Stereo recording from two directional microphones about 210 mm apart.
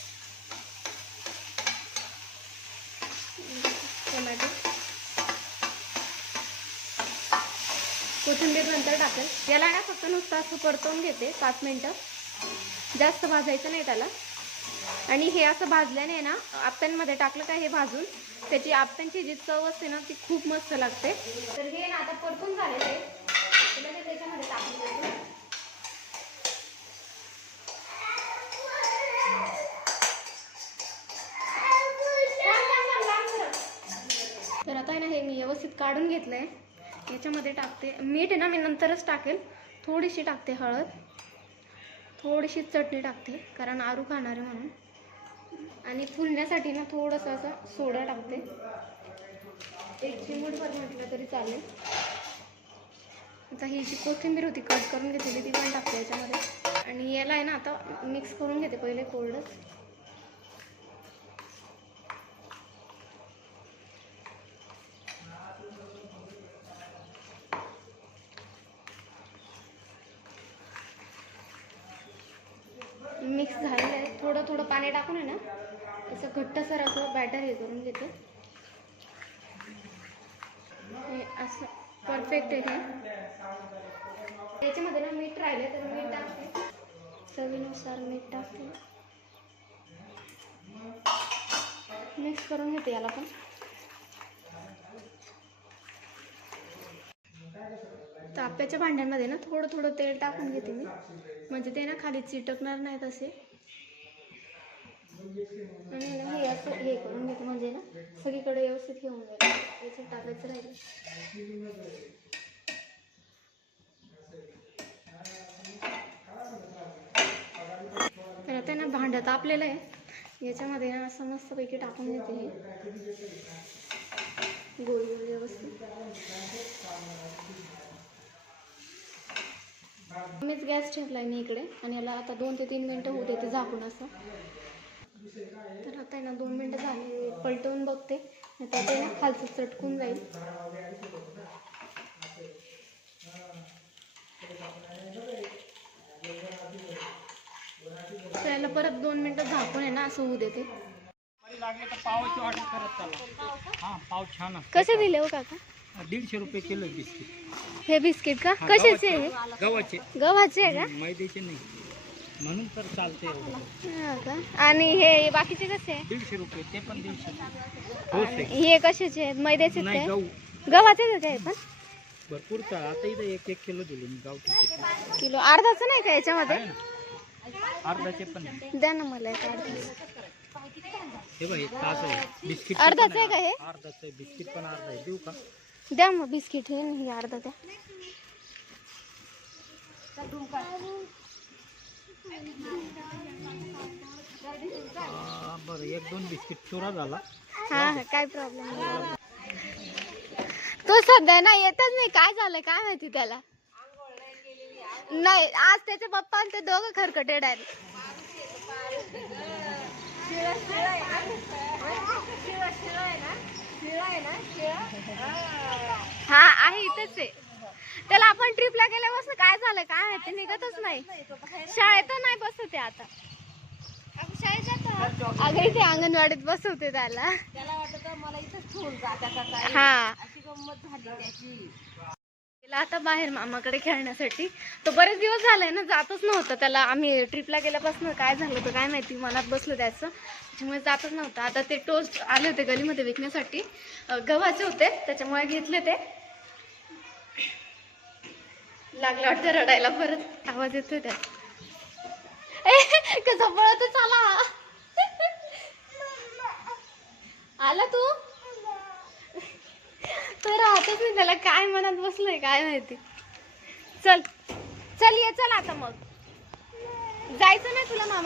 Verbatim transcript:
Tomato, कोथिंबीर नंतर टाकेल. याला ना फक्त नुसतं असं परतवून घेते पाच मिनटं, जास्त भाजायचं नाही त्याला. आणि हे असं भाजल्याने ना आप्प्यांमध्ये टाकलं का हे भाजून त्याची आप्प्यांची जी चव असते ना ती खूप मस्त लागते. तर हे ना आता परतून झालेलं आहे, त्याला त्याच्यामध्ये टाकून देतो. तर आता आहे ना हे मी व्यवस्थित काढून घेतलं आहे. याच्यामध्ये टाकते मीठ आहे ना, मी नंतरच टाकेल. थोडीशी टाकते हळद, थोडीशी चटणी टाकते कारण आरू खाणार आहे म्हणून. आणि फुलण्यासाठी ना थोडंसं असं सोडा टाकते, एक चिमूटभर म्हटलं तरी चालेल. आता ही जी कोथिंबीर होती कट करून घेतलेली ती पण टाकते याच्यामध्ये. आणि याला आहे ना आता मिक्स करून घेते पहिले कोरडंच. मिक्स झालेलं आहे. थोडं थोडं पाणी टाकून आहे ना असं घट्टसर असं बॅटर हे करून घेते. हे असं परफेक्ट आहे. हे याच्यामध्ये ना मीठ राहिले तर मीठ टाकते, चवीनुसार मीठ टाकते. मिक्स करून घेते याला पण. ताप्याच्या भांड्यांमध्ये ना थोडं थोडं तेल टाकून घेते मी, म्हणजे ते ना खाली चिटकणार नाही तसे. आणि हे असं हे करून घेते म्हणजे ना सगळीकडे व्यवस्थित हे होऊन जाईल. याच्यात टाकायचं राहील. तर आता ना भांडं तापलेलं आहे, याच्यामध्ये ना असं मस्तपैकी टाकून घेते हे गोल गोल व्यवस्थित. मीच गॅस ठेवलाय मी इकडे आणि याला आता दोन ते तीन मिनटं होऊ देते झाकून असं. तर आता आहे ना दोन मिनटं झाली, पलटवून बघते. आता ते ना खालचं चटकून जाईल. तर याला परत दोन मिनटं झाकून आहे ना असं होऊ देते. कसे दिले हो काका? दीडशे रुपये किलो बिस्किट. हे बिस्किट का कशाचे आहे? गव्हाचे. गव्हाचे आहे का? मैद्याचे नाही म्हणून तर चालते. आणि हे बाकीचे कसे? दीडशे रुपये. ते पण दीडशे. हे कशाचे आहेत? मैद्याचे नाही, गव्हाचेच आहे पण भरपूर. आता इथं एक एक किलो दिले मी गावठी किलो. अर्धाचं नाही का याच्यामध्ये? अर्धाचे पण द्या ना मला एक अर्धा. हे बघ तास आहे बिस्किट. अर्धाचं आहे का हे? अर्धाचं आहे. बिस्किट पण अर्धा आहे. देऊ का? द्या मग बिस्किट. हे नाही अर्धा द्या. बरं एक दोन बिस्किट चोरा झाला. हा काय प्रॉब्लेम नाही. तो सध्या ना येतच नाही. काय झालं काय माहिती त्याला. नाही आज त्याचे पप्पा आणि ते दोघं खरकटे डायरेक्ट. शिळा शिळा आहे ना, शिळा शिळा आहे ना, शिळा आहे ना शिळा. हा आहे इथेच आहे. त्याला आपण ट्रिपला गेल्यापासून काय झालं काय माहिती निघतच नाही. शाळेत नाही बसवते आता. शाळेत जातो अगं इथे अंगणवाडीत बसवते त्याला. त्याला वाटत मला इथंच ठेवून जाता. हा अशी गंमत झाली त्याची. आता बाहेर मामाकडे खेळण्यासाठी. तो बरेच दिवस झालाय ना जातच नव्हतं. त्याला आम्ही ट्रिपला गेल्यापासून काय झालं होतं काय माहिती मनात बसलं त्याचं, त्याच्यामुळे जातच नव्हतं. आता ते टोस्ट आले होते गलीमध्ये विकण्यासाठी, गव्हाचे होते त्याच्यामुळे घेतले. ते लागलं वाटतं रडायला. परत आवाज येतोय त्या कसा पळतच आला. आला तू तर राहतच नाही. त्याला काय मनात बसलंय काय माहिती. चल चल ये चल आता मग जायचं नाही तुला मामा.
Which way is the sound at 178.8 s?
10° left (ahead or behind).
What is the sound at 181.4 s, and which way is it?
Speech, 50° left (ahead or behind).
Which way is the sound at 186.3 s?
20° left (ahead or behind).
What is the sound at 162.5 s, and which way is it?
Speech, 45° left (ahead or behind).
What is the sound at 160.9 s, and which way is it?
Speech, 50° left (ahead or behind).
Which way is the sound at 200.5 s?
10° left (ahead or behind).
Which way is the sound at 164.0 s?
15° left (ahead or behind).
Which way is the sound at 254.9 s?
20° right (ahead or behind).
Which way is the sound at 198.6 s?
10° right (ahead or behind).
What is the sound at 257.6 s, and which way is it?
A child's voice, 20° right (ahead or behind).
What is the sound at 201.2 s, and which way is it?
A child's voice, 20° left (ahead or behind).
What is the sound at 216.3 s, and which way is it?
A woman's voice, 10° left (ahead or behind).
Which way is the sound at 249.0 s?
5° left (ahead or behind).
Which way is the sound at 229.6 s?
5° left (ahead or behind).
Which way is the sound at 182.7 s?
20° left (ahead or behind).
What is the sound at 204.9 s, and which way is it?
A woman's voice, 20° left (ahead or behind).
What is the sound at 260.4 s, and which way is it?
A child's voice, 20° left (ahead or behind).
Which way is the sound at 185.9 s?
5° left (ahead or behind).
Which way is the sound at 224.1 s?
35° left (ahead or behind).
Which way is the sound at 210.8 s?
10° right (ahead or behind).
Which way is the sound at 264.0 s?
5° left (ahead or behind).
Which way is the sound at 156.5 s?
15° left (ahead or behind).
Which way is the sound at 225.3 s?
25° left (ahead or behind).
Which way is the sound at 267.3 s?
Centre (ahead or behind).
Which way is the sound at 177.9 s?
10° right (ahead or behind).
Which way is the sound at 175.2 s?
20° left (ahead or behind).